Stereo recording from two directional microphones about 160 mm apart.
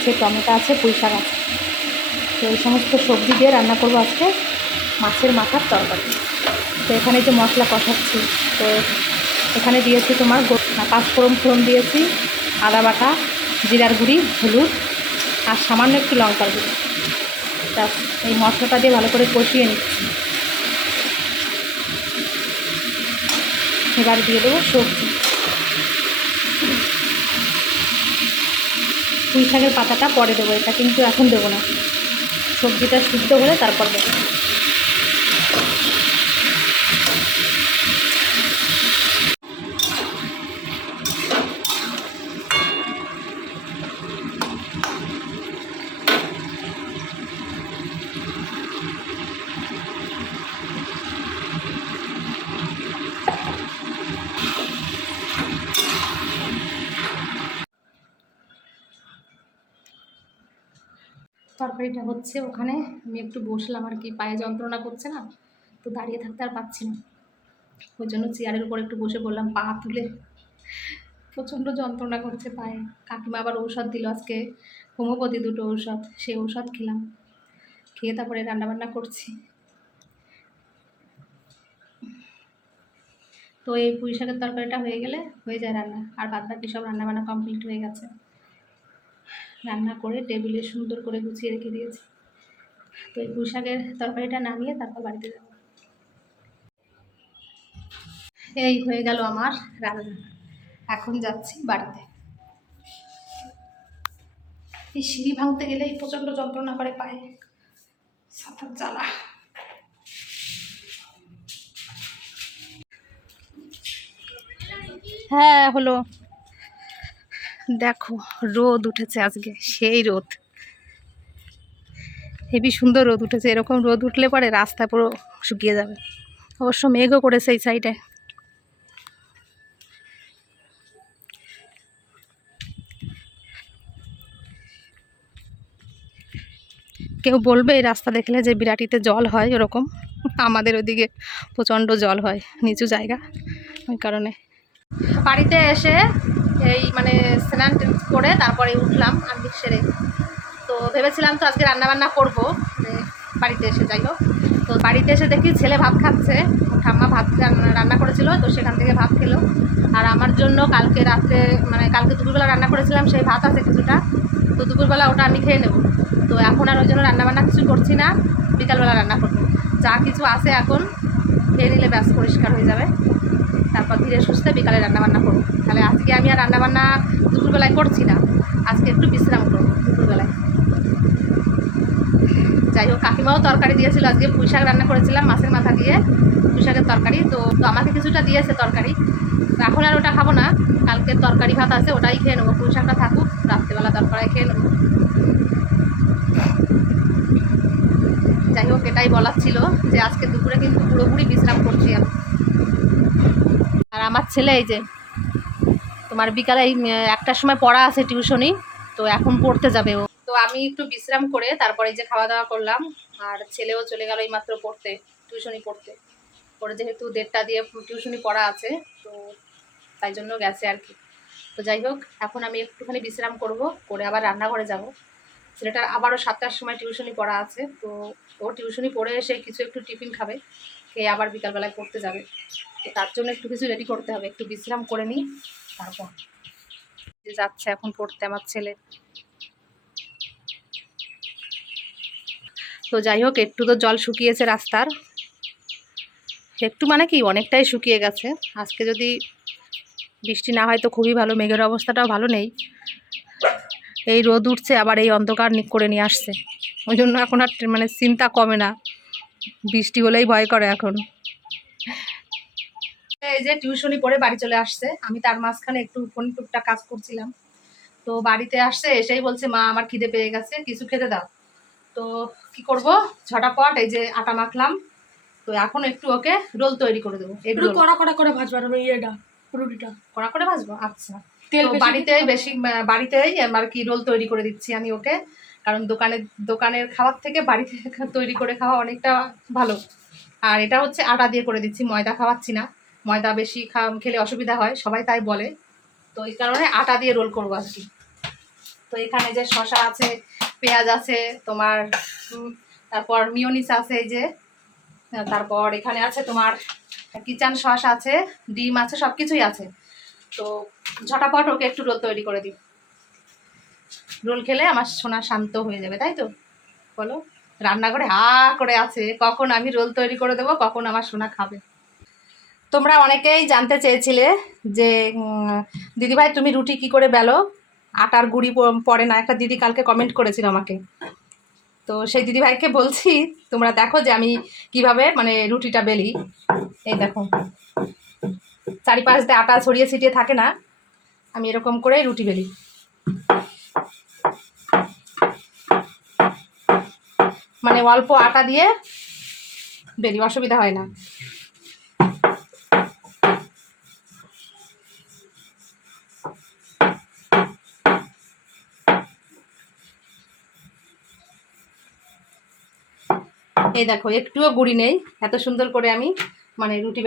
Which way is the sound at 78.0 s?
5° right (ahead or behind).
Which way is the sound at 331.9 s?
25° left (ahead or behind).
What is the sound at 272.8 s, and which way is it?
A woman's voice, centre (ahead or behind).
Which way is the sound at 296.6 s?
5° right (ahead or behind).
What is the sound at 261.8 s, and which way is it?
Bird, centre (ahead or behind).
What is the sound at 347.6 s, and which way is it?
Speech, 20° left (ahead or behind).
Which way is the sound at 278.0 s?
90° right.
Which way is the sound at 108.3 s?
10° right (ahead or behind).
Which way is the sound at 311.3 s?
Centre (ahead or behind).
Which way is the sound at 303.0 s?
Centre (ahead or behind).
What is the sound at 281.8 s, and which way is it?
A woman's voice, 5° right (ahead or behind).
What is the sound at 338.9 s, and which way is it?
A woman's voice, 20° left (ahead or behind).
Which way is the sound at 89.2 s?
10° right (ahead or behind).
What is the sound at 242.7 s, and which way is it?
Speech, 10° right (ahead or behind).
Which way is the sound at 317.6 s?
Centre (ahead or behind).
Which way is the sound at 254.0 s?
15° right (ahead or behind).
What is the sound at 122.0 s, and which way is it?
Speech, 10° right (ahead or behind).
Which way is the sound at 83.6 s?
10° right (ahead or behind).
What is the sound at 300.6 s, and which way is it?
Speech, 5° left (ahead or behind).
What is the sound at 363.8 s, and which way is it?
Speech, 35° left (ahead or behind).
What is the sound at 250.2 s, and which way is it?
Speech, 10° right (ahead or behind).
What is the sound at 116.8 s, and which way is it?
Speech, 5° right (ahead or behind).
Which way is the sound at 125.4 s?
15° right (ahead or behind).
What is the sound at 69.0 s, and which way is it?
A woman's voice, 10° right (ahead or behind).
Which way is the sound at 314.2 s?
Centre (ahead or behind).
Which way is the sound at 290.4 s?
5° right (ahead or behind).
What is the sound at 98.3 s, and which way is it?
A woman's voice, 5° right (ahead or behind).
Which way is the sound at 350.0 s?
30° left (ahead or behind).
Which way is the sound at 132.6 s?
Centre (ahead or behind).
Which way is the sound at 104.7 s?
5° right (ahead or behind).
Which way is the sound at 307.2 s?
5° left (ahead or behind).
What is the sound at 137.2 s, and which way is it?
Speech, 10° right (ahead or behind).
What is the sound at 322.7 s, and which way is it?
A woman's voice, 30° left (ahead or behind).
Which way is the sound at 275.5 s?
Centre (ahead or behind).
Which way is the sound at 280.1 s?
5° right (ahead or behind).